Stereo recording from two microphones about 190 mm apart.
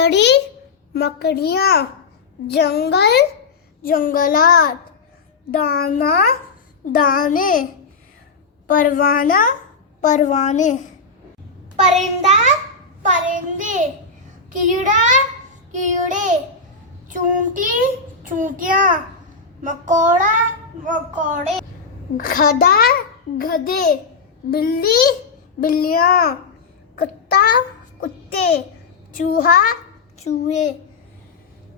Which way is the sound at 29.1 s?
45° left (ahead or behind).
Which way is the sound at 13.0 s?
40° right (ahead or behind).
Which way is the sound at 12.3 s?
40° right (ahead or behind).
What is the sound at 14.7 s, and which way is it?
A child's voice, 40° right (ahead or behind).